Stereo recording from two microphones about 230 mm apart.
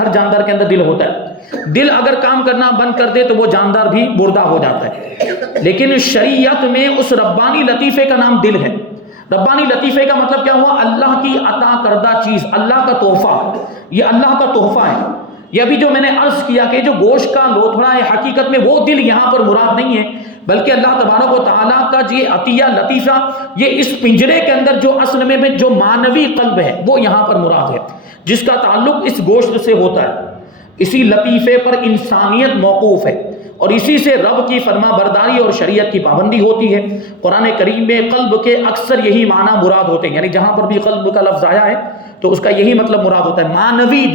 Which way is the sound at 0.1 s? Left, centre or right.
Left.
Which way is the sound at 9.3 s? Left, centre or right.
Left.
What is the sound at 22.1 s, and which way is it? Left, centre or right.
A man's voice, left.